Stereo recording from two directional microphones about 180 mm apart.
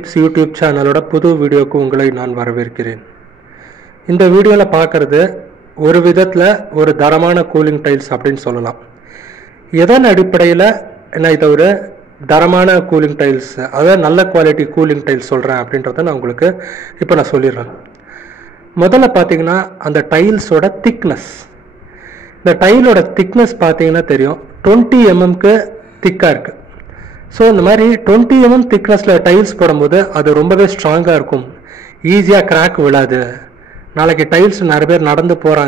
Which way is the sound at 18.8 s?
15° right (ahead or behind).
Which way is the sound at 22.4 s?
15° right (ahead or behind).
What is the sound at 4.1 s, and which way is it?
A man's voice, 25° right (ahead or behind).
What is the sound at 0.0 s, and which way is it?
A man's voice, 20° right (ahead or behind).